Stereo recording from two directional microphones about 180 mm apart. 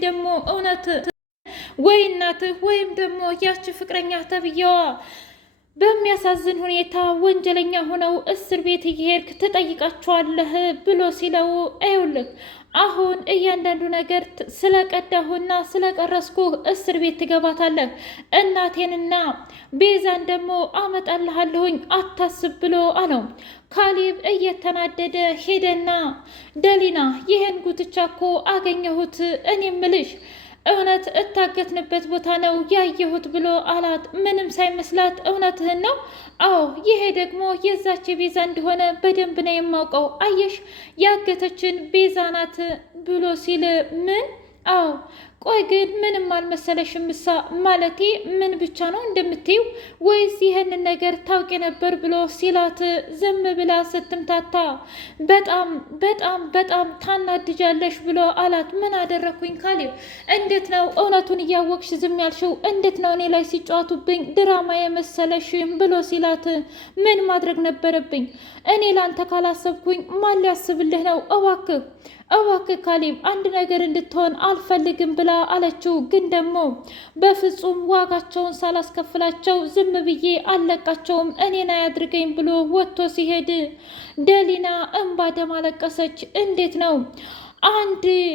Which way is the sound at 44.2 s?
30° left (ahead or behind).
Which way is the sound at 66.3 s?
25° left (ahead or behind).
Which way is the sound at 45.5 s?
30° left (ahead or behind).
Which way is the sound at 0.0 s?
40° left (ahead or behind).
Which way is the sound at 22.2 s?
30° left (ahead or behind).